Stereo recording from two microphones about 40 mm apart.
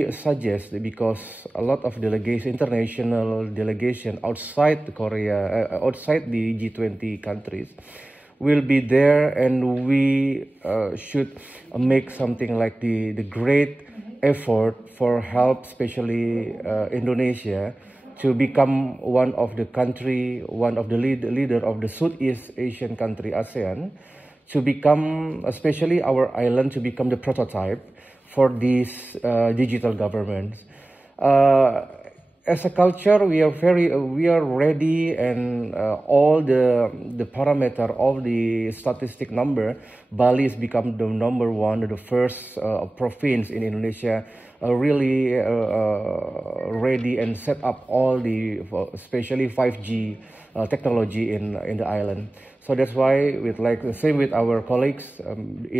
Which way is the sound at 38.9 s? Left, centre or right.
Left.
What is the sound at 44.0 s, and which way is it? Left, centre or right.
Speech, left.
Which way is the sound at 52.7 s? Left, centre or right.
Centre.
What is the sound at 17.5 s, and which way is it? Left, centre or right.
Speech, right.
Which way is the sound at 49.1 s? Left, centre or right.
Right.